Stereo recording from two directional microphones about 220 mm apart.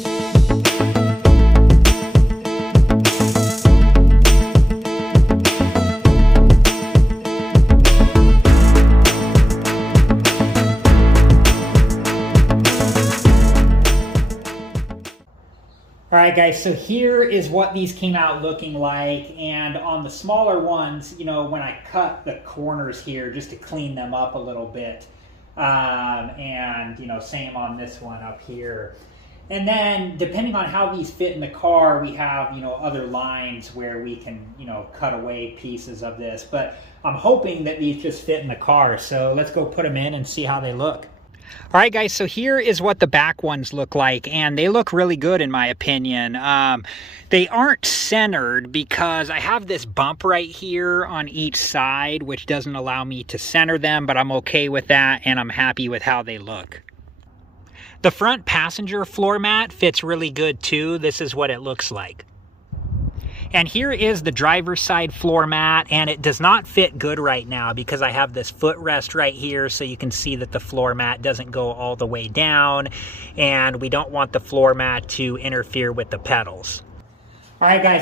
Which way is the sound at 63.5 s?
5° left (ahead or behind).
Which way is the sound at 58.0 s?
Centre (ahead or behind).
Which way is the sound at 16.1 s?
35° right (ahead or behind).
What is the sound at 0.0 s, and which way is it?
Music, centre (ahead or behind).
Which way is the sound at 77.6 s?
40° right (ahead or behind).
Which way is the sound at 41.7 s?
Centre (ahead or behind).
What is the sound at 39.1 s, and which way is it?
Speech, 40° right (ahead or behind).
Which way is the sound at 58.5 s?
Centre (ahead or behind).